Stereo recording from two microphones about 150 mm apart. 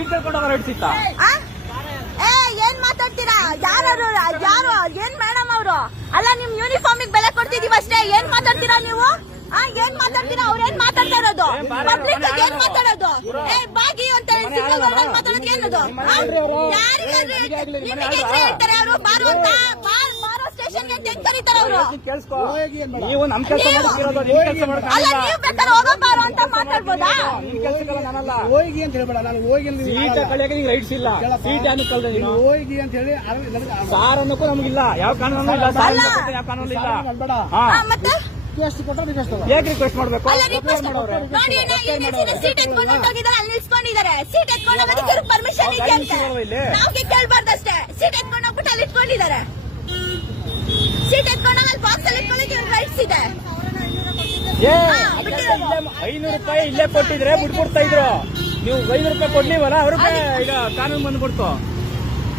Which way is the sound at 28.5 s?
50° left (ahead or behind).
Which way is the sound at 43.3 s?
50° left (ahead or behind).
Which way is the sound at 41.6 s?
40° left (ahead or behind).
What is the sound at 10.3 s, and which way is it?
A woman's voice, centre (ahead or behind).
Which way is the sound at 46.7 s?
45° left (ahead or behind).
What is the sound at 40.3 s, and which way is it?
Speech, 40° left (ahead or behind).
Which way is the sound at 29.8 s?
25° left (ahead or behind).